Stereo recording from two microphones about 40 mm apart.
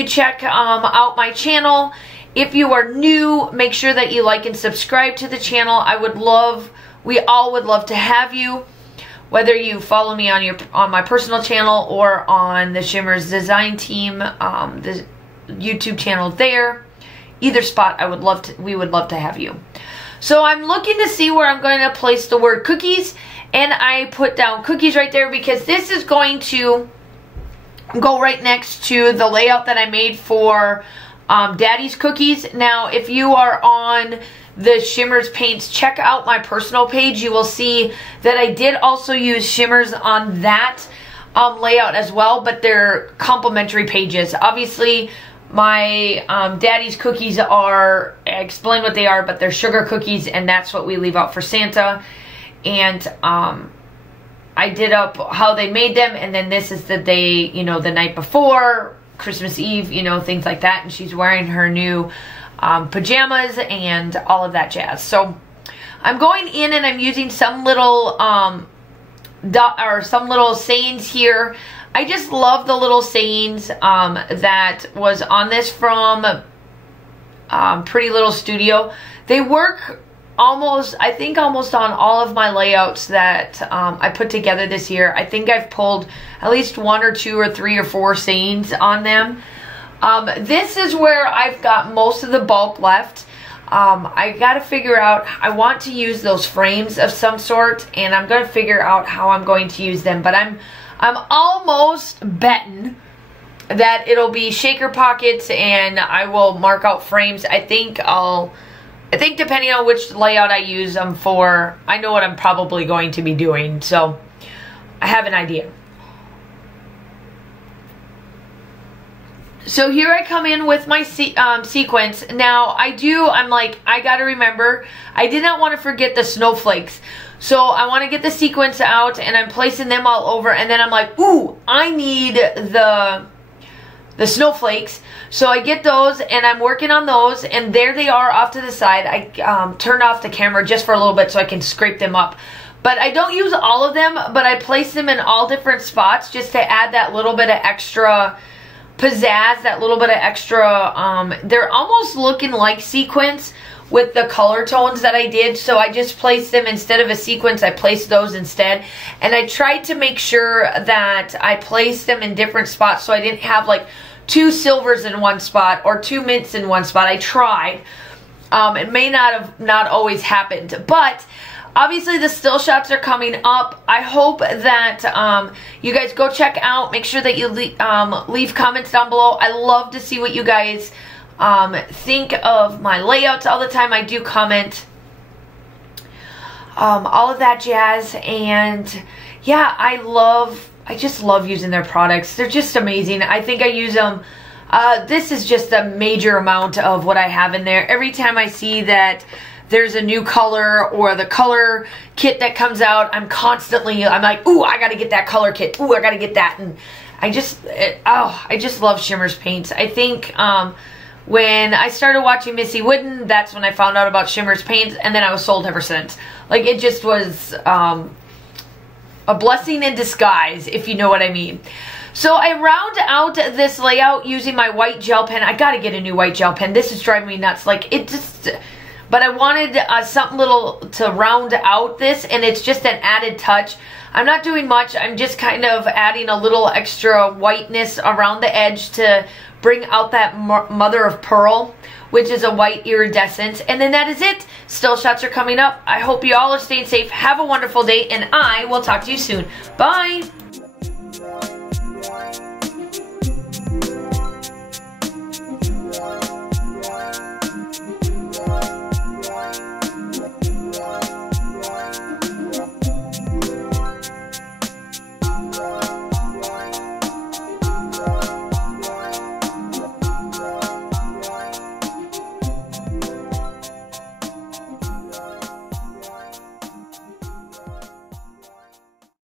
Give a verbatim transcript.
Check um, out my channel. If you are new, make sure that you like and subscribe to the channel. I would love, we all would love to have you. Whether you follow me on your on my personal channel or on the Shimmers Design Team, um, the YouTube channel there, either spot, I would love to. We would love to have you. So I'm looking to see where I'm going to place the word cookies, and I put down cookies right there because this is going to go right next to the layout that I made for um, Daddy's Cookies. Now, if you are on the Shimmers paints, check out my personal page. You will see that I did also use Shimmers on that um, layout as well, but they're complementary pages. Obviously, my um, Daddy's Cookies are, I explain what they are, but they're sugar cookies, and that's what we leave out for Santa. And um, I did up how they made them, and then this is the day, you know, the night before, Christmas Eve, you know, things like that. And she's wearing her new um, pajamas and all of that jazz. So I'm going in and I'm using some little, um, dot, or some little sayings here. I just love the little sayings um, that was on this from um, Pretty Little Studio. They work almost, I think almost on all of my layouts that um, I put together this year. I think I've pulled at least one or two or three or four sayings on them. Um, this is where I've got most of the bulk left. Um, I got to figure out, I want to use those frames of some sort, and I'm going to figure out how I'm going to use them. But I'm, I'm almost betting that it'll be shaker pockets, and I will mark out frames. I think I'll... I think depending on which layout I use them for, I know what I'm probably going to be doing. So I have an idea. So here I come in with my se um, sequence. Now I do, I'm like, I got to remember, I did not want to forget the snowflakes. So I want to get the sequence out, and I'm placing them all over. And then I'm like, ooh, I need the... the snowflakes. So I get those, and I'm working on those, and there they are off to the side. I um, turned off the camera just for a little bit so I can scrape them up. But I don't use all of them, but I place them in all different spots just to add that little bit of extra pizzazz, that little bit of extra, um, they're almost looking like sequins with the color tones that I did. So I just placed them instead of a sequence, I placed those instead. And I tried to make sure that I placed them in different spots so I didn't have like two silvers in one spot or two mints in one spot. I tried. Um, it may not have not always happened, but obviously the still shots are coming up. I hope that um, you guys go check out. Make sure that you le um, leave comments down below. I love to see what you guys um, think of my layouts all the time. I do comment um, all of that jazz, and yeah, I love I just love using their products. They're just amazing. I think I use them. Uh, this is just a major amount of what I have in there. Every time I see that there's a new color or the color kit that comes out, I'm constantly, I'm like, ooh, I gotta get that color kit. Ooh, I gotta get that. And I just, it, oh, I just love Shimmers paints. I think um, when I started watching Missy Wooden, that's when I found out about Shimmers paints, and then I was sold ever since. Like, it just was um, a blessing in disguise, if you know what I mean. So I round out this layout using my white gel pen. I gotta get a new white gel pen. This is driving me nuts. Like, it just... But I wanted uh, something little to round out this, and it's just an added touch. I'm not doing much. I'm just kind of adding a little extra whiteness around the edge to bring out that mother of pearl, which is a white iridescence. And then that is it. Still shots are coming up. I hope you all are staying safe. Have a wonderful day, and I will talk to you soon. Bye.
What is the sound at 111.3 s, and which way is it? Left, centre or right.
A woman's voice, centre.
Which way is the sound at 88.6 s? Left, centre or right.
Left.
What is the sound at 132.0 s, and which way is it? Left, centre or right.
Speech, left.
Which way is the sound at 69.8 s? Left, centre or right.
Left.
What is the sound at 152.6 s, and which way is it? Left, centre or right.
Speech, centre.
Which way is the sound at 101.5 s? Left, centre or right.
Left.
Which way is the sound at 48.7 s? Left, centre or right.
Left.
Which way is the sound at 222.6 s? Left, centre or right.
Centre.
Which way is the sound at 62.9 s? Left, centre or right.
Centre.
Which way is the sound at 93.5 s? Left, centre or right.
Centre.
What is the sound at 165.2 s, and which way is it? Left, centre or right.
Speech, centre.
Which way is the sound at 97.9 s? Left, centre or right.
Centre.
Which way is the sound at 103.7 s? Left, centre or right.
Centre.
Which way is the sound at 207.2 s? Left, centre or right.
Centre.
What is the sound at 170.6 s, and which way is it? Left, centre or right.
Speech, centre.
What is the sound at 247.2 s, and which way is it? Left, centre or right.
A woman's voice, centre.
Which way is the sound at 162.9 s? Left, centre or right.
Centre.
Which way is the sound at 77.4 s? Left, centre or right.
Centre.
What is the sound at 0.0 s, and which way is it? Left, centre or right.
A woman's voice, centre.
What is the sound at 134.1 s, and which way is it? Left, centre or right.
A woman's voice, centre.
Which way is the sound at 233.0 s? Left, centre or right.
Centre.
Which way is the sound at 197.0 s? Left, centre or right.
Left.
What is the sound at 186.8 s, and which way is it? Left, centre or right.
Speech, centre.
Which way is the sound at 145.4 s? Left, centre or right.
Left.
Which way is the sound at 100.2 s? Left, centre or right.
Centre.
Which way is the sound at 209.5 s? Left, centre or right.
Centre.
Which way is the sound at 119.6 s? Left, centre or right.
Left.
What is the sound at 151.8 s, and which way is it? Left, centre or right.
Speech, left.